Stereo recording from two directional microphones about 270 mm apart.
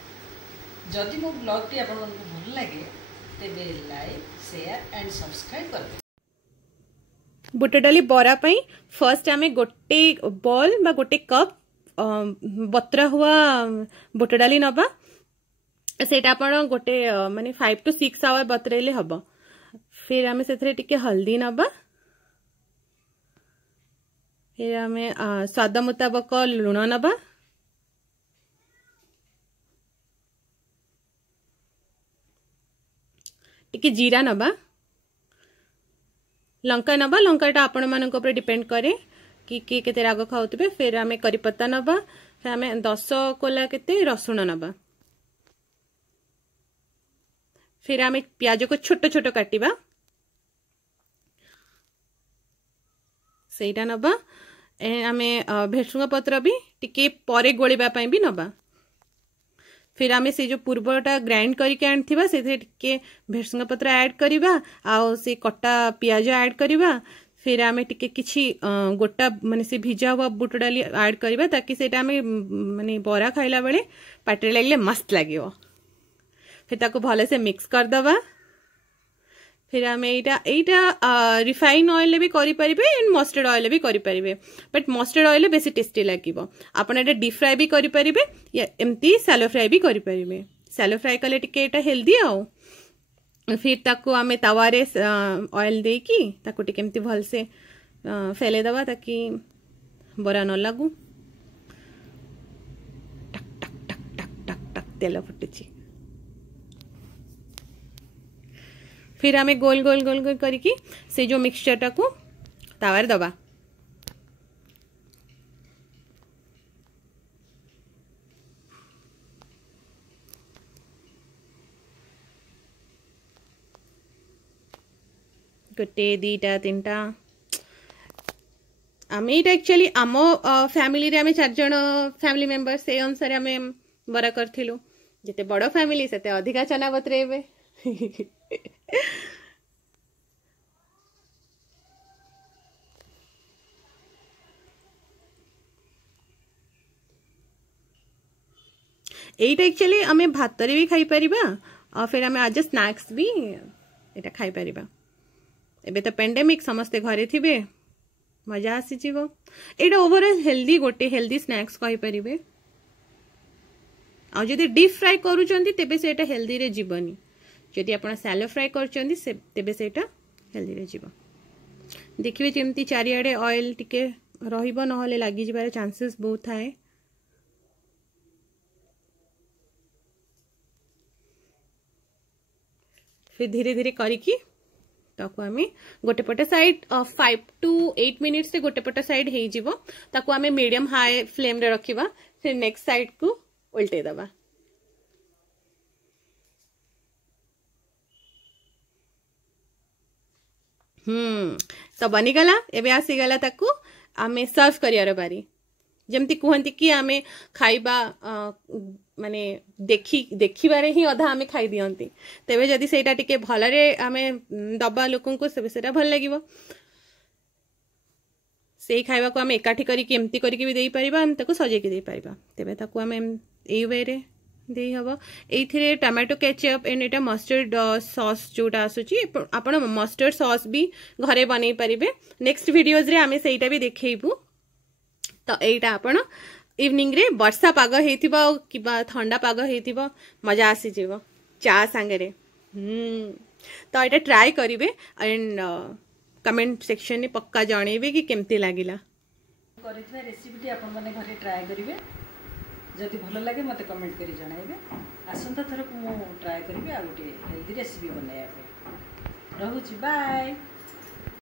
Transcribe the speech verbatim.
जदि मो blog T आपको भल लगे तेबे लाइक शेयर एंड सब्सक्राइब कर। बुट डाली बरा पई फर्स्ट आमे गोटे बॉल बा गोटे कप बत्रा हुआ बुट डाली नबा। सेटा आपण गोटे माने फाइव टू सिक्स आवर बतरेले हबो। फिर आमे सेथरे टिके हल्दी नबा। फिर आमे स्वाद मुताबिक लुण नबा। टिके जीरा नबा। लंका नबा। लंकाटा आपण मानक ऊपर डिपेंड करे कि के केते राग खाउतबे। फिर आमे करी पत्ता नबा। फिर आमे दस कोला केते रसुण नबा। फिर आमे प्याज को छोटो छोटो काटिबा सेटा नबा। आमे भेसुंगा पत्र भी टिके परे गोलिबा पई भी नबा। फिर आमे से जो पूर्वटा ग्राइंड करके आनथिबा सेथे टिके भेसुंगा पत्र ऐड करिबा आ से कटा प्याज ऐड करिबा। फिर आमे टिके किछि गोटा माने से भिजा हुआ बुट डाली ऐड करिबा ताकि सेटा आमे माने बरा खाइला बेले पाटे लागले मस्त लागियो। फिर ताको भले से मिक्स कर दबा। फिर आमे एटा एटा रिफाइन ऑयल भी करि परिबे एंड मस्टर्ड ऑयल भी करि परिबे बट मस्टर्ड ऑयल बेसी टेस्टी लागिबो। आपण एटा डीप फ्राई भी करि परिबे या एम्ति सैलो फ्राई भी करि परिबे। सैलो फ्राई कले टिके एटा हेल्दी आउ। फिर ताको आमे तवा रे ऑयल दे की ताको टिके एम्ति भल से फेले दबा ताकि बरा न लागू। टक टक टक टक टक टक तेल फुटुची। फिर आमे गोल गोल गोल गोल करिकी से जो मिक्सचर टाकू तावार दबा। गोटे दीटा तीनटा आमे इटा एक्चुअली आम फैमिली रे आमे चार जण फैमिली मेंबर से अनुसार आमे बरा करथिलु। जेते बड़ फैमिली सेते अधिका चना बतरेबे। एटा एक्चुअली आमे भात रे भी खाई परिबा और फिर आमे आज स्नैक्स भी एटा खाई परिबा। एबे तो पेंडेमिक समस्ते घरे थिबे मजा आसी जीवो। एटा ओवरऑल हेल्दी गोटे हेल्दी स्नैक्स कहि परिबे। आ जदि डीप फ्राई करूचंती तेबे सेटा हेल्दी रे जीवनी। जदि आपण सैलो फ्राई करचंती से तेबे सेटा हेल्दी रे जीवो। देखिबे जेमती चारियाडे ऑयल टिके रहिबो नहले लागि जिबार चांसेस बहुत थाए। फिर धीरे धीरे करिकी ताको आमे गोटे पटे side five to eight minutes से गोटे पटे साइड हे जीवो। ताको आमे मीडियम हाई फ्लेम रे रखिबा। फिर नेक्स्ट साइड को उल्टे दबा। हम्म तो बनी गला। एबे आसी गला ताको आमे सर्व करियार बारी। जेमती कहंती कि आमे खाइबा माने देखि देखिबारे ही अधा आमे खाई दियंती। तेबे जदि सेटा टिके भलरे आमे दबा लोकन को सेबे सेटा भल लागिवो। सेही खाइबा को आमे एकाठी करी कि एम्ति करी कि भी देई परिबा। हम ताको सजे कि देई परिबा। तेबे ताको आमे एई वे रे देई हबो। एथिरे tomato ketchup and Etah mustard sauce जोटा आसुची आपण मस्टर्ड सॉस भी घरे बनै परिबे। नेक्स्ट वीडियोज रे आमे सेटा भी देखैबू। तो एटा आपण इवनिंग रे वर्षा पाग हेतिबो किबा ठंडा पाग हेतिबो मजा आसी जीवो चा संगे रे। हम्म तो एटा ट्राई करिवे एंड कमेंट सेक्शन ने पक्का जणेबे कि केमती लागिला। करितबा रेसिपी आपण माने घरे ट्राई करिवे। जदि भल लगे मते कमेंट करी जणाइबे। आसंता थर को मु ट्राई करिवे आ गोटे हेल्दी रेसिपी बनाइबे। रहूची बाय।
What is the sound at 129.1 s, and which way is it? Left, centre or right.
A woman's voice, centre.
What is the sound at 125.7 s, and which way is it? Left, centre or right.
Speech, centre.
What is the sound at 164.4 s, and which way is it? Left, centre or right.
A woman's voice, left.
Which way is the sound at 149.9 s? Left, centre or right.
Centre.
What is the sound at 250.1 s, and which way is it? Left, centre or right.
A woman's voice, centre.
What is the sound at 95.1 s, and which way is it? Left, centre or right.
Speech, centre.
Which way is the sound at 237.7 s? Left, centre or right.
Centre.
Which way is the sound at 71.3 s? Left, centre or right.
Centre.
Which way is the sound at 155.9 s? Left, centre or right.
Centre.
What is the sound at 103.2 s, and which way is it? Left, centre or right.
Hum, centre.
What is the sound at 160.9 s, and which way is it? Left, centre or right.
A woman's voice, left.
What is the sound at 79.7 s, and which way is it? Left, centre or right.
Speech, centre.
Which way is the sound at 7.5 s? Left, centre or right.
Centre.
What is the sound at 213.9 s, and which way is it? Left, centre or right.
A woman's voice, centre.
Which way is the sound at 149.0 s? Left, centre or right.
Centre.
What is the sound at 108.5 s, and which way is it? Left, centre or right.
Speech, centre.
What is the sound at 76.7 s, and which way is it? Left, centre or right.
Speech, centre.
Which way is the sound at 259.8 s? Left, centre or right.
Centre.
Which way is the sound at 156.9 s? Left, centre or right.
Left.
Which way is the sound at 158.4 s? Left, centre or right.
Centre.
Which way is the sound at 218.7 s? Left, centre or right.
Centre.